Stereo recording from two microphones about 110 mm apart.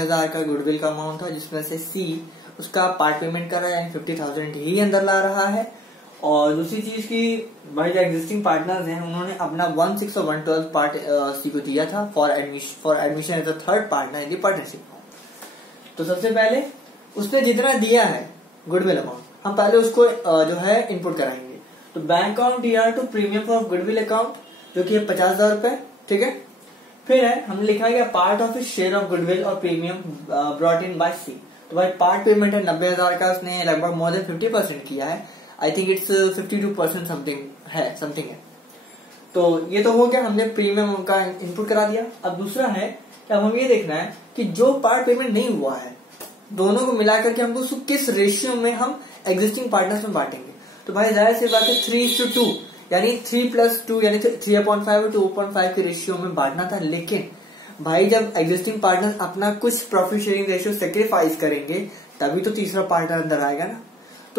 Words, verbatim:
हजार का गुडविल का अमाउंट था, जिसमें से सी उसका पार्ट पेमेंट कर रहा है, यानी फिफ्टी थाउजेंड ही अंदर ला रहा है। और दूसरी चीज की भाई जो एग्जिस्टिंग पार्टनर्स हैं उन्होंने अपना वन सिक्स और वन ट्वेल्व पार्ट सी को दिया था for admission for admission as a third partner in the partnership. तो सबसे पहले उसने जितना दिया है गुडविल अमाउंट, हम पहले उसको जो है इनपुट कराएंगे। तो bank account D R to premium for goodwill account जो कि है पचास हजार रुपए, ठीक है। फिर है हमने लिखा गया part of his share of goodwill और प्रीमियम ब्रॉट इन बाय सी। तो भाई पार्ट पेमेंट है नब्बे हजार का, उसने लगभग मोर देन फिफ्टी परसेंट किया है, I think it's fifty two percent something है समथिंग है। तो ये तो हो गया, हमने प्रीमियम का इनपुट करा दिया। अब दूसरा है कि अब हम ये देखना है कि जो पार्ट पेमेंट नहीं हुआ है दोनों को मिलाकर के हमको किस रेशियो में हम एग्जिस्टिंग पार्टनर्स में बांटेंगे। तो भाई जाहिर सी बात है थ्री टू टू यानी थ्री प्लस टू यानी थ्री अपॉइंट फाइव और टू अपॉइंट फाइव के रेशियो में बांटना था। लेकिन भाई जब एग्जिस्टिंग पार्टनर अपना कुछ प्रॉफिट शेयरिंग रेशियो सेक्रीफाइस करेंगे तभी तो तीसरा पार्टनर अंदर आएगा ना।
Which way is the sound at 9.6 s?
35° left (ahead or behind).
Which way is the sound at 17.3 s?
45° left (ahead or behind).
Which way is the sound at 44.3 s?
45° left (ahead or behind).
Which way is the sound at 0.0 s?
35° left (ahead or behind).